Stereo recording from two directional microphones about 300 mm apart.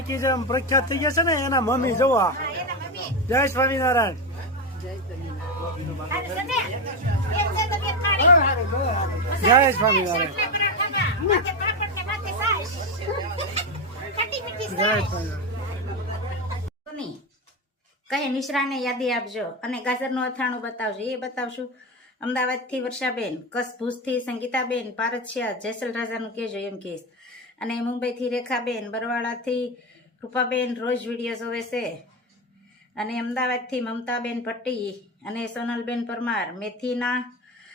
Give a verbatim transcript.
જેમ પ્રખ્યાત થઈ ગયા છે ને એના મમ્મી જોવા. જય સ્વામિનારાયણ. જય સ્વામિનારાયણ. કઈ નિશ્રાને યાદી આપજો અને ગાજરનું અથાણું બતાવજો. એ બતાવશું. અમદાવાદ થી વર્ષાબેન, કચ્છ ભુજ થી સંગીતાબેન, પારસિયા જેસલ રાજાનું કેજો એમ કેસ. અને મુંબઈ થી રેખાબેન, બરવાળા થી રૂપાબેન રોજ વિડીયો જોવે છે. અને અમદાવાદ થી મમતાબેન ભટ્ટી અને સોનલબેન પરમાર, મેથીના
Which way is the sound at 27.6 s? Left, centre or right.
Centre.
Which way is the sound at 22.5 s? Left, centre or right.
Centre.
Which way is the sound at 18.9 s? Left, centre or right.
Centre.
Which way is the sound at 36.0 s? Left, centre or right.
Centre.